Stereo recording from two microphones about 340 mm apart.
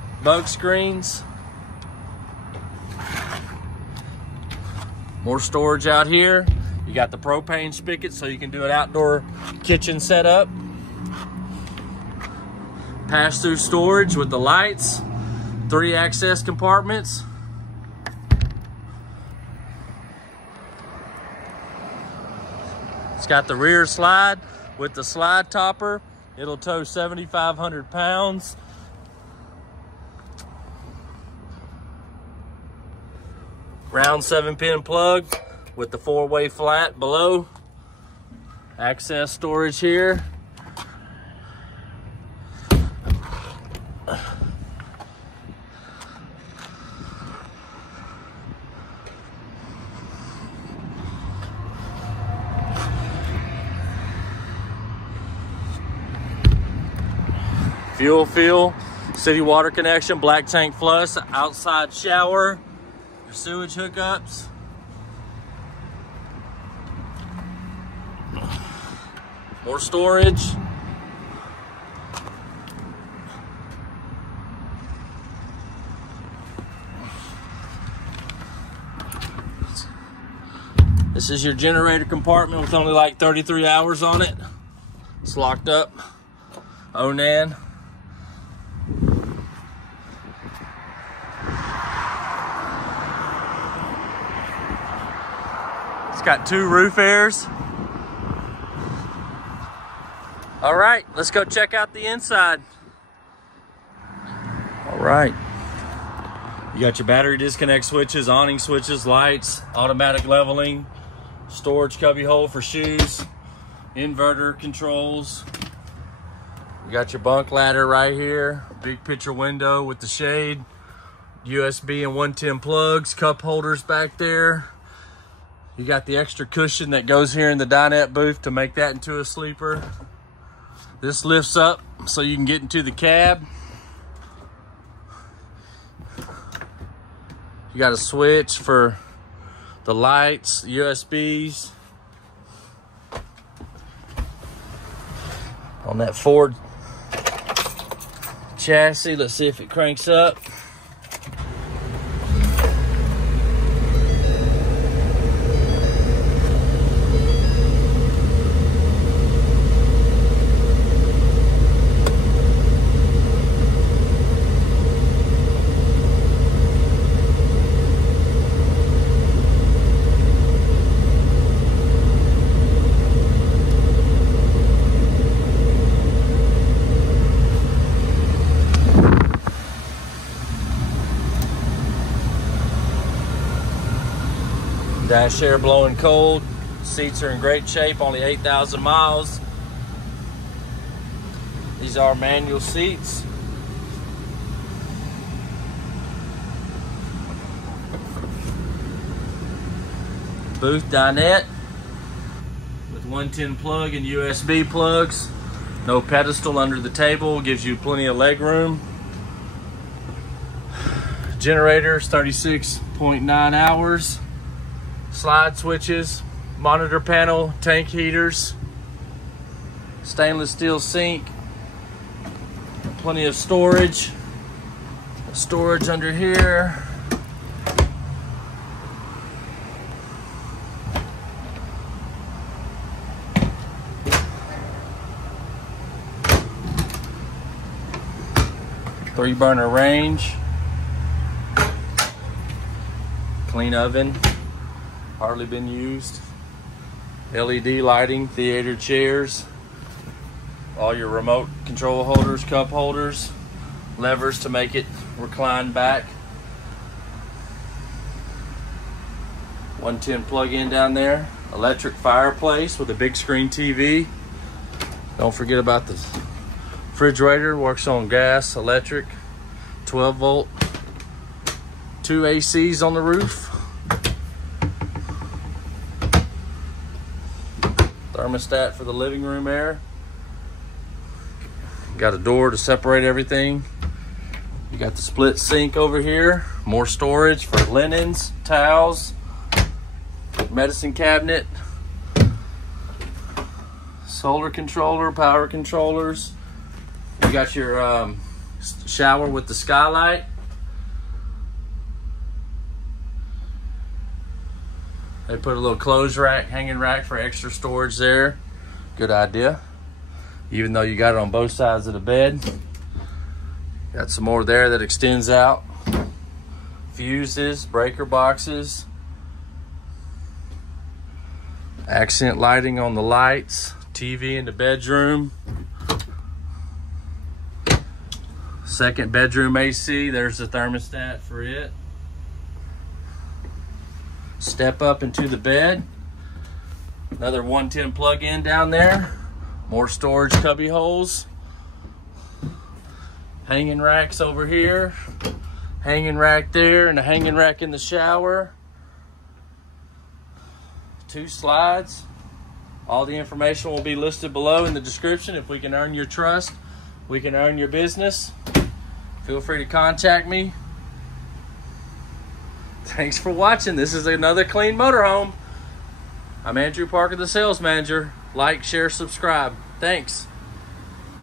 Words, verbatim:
smoke screens. More storage out here. You got the propane spigot so you can do an outdoor kitchen setup. Pass-through storage with the lights. Three access compartments. It's got the rear slide with the slide topper. It'll tow seventy-five hundred pounds. Round seven pin plug with the four-way flat below. Access storage here. Fuel fill, city water connection, black tank flush, outside shower, your sewage hookups. More storage. This is your generator compartment with only like thirty-three hours on it. It's locked up. Onan. It's got two roof airs. All right, let's go check out the inside. All right. You got your battery disconnect switches, awning switches, lights, automatic leveling, storage cubby hole for shoes, inverter controls. You got your bunk ladder right here, big picture window with the shade, U S B and one ten plugs, cup holders back there. You got the extra cushion that goes here in the dinette booth to make that into a sleeper. This lifts up so you can get into the cab. You got a switch for the lights, U S Bs. On that Ford chassis, let's see if it cranks up. Dash air blowing cold. Seats are in great shape, only eight thousand miles. These are manual seats. Booth dinette. with one ten plug and U S B plugs. No pedestal under the table, gives you plenty of leg room. Generators, thirty-six point nine hours. Slide switches, monitor panel, tank heaters, stainless steel sink, plenty of storage. Storage under here. Three burner range. Clean oven, hardly been used. L E D lighting, theater chairs. All your remote control holders, cup holders, levers to make it recline back. one ten plug-in down there. Electric fireplace with a big screen T V. Don't forget about the refrigerator, works on gas, electric, twelve volt. Two A Cs on the roof. Thermostat for the living room air. Got a door to separate everything. You got the split sink over here. More storage for linens, towels, medicine cabinet, solar controller, power controllers. You got your um, shower with the skylight. They put a little clothes rack, hanging rack for extra storage there. Good idea. Even though you got it on both sides of the bed. Got some more there that extends out. Fuses, breaker boxes. Accent lighting on the lights. T V in the bedroom. Second bedroom A C, there's the thermostat for it. Step up into the bed. Another one ten plug-in down there. More storage cubby holes. Hanging racks over here. Hanging rack there and a hanging rack in the shower. Two slides. All the information will be listed below in the description. If we can earn your trust, we can earn your business. Feel free to contact me. Thanks for watching. This is another clean motorhome. I'm Andrew Parker, the sales manager. Like, share, subscribe. Thanks.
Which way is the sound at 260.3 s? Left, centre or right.
Centre.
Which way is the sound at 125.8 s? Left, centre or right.
Centre.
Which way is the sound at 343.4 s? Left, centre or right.
Centre.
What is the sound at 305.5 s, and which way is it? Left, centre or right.
Speech, centre.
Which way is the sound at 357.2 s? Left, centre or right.
Left.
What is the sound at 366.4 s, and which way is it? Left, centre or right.
Speech, centre.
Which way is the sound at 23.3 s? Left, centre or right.
Centre.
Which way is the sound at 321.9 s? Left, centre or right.
Centre.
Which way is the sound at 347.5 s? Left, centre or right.
Left.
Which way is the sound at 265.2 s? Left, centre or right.
Centre.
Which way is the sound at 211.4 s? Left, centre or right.
Centre.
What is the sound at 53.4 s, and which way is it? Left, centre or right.
Music, left.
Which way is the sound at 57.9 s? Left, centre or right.
Centre.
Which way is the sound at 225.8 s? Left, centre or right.
Centre.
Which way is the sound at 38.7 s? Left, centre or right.
Centre.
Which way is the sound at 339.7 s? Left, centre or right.
Centre.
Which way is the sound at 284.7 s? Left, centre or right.
Centre.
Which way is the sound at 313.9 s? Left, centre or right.
Centre.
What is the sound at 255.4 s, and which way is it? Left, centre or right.
Speech, centre.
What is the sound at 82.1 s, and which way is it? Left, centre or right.
Speech, left.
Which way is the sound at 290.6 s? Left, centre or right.
Centre.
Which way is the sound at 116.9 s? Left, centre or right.
Centre.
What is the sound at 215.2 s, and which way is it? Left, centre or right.
Speech, centre.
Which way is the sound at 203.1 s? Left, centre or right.
Centre.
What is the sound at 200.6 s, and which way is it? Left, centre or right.
Speech, centre.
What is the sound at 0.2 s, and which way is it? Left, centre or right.
Speech, centre.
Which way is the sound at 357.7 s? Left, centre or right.
Left.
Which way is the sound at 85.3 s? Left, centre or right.
Centre.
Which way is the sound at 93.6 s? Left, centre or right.
Left.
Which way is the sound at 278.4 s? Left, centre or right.
Centre.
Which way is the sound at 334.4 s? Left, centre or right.
Centre.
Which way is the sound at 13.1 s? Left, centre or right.
Centre.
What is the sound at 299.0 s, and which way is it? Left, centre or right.
Speech, centre.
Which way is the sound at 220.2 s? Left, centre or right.
Centre.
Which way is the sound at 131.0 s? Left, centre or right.
Centre.